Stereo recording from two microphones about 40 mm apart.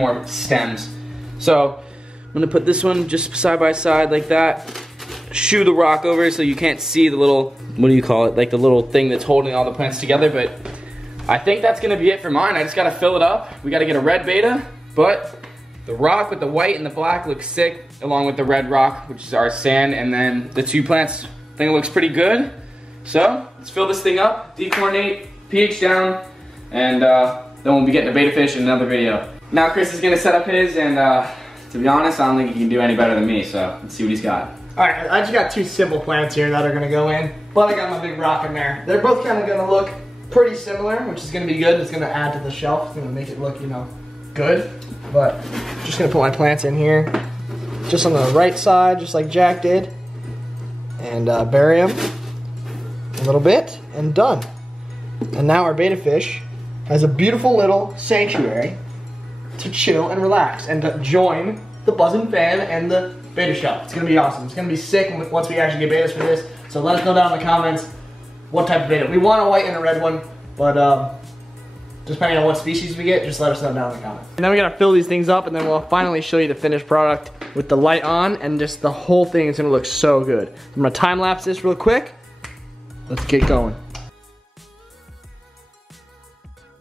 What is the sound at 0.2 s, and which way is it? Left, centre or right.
Speech, centre.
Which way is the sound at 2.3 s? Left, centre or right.
Right.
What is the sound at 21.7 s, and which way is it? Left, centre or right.
Speech, right.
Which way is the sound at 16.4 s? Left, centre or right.
Centre.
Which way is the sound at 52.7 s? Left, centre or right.
Centre.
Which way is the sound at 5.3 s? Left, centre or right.
Right.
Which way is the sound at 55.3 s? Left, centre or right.
Centre.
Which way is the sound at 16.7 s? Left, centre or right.
Right.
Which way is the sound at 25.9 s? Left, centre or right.
Centre.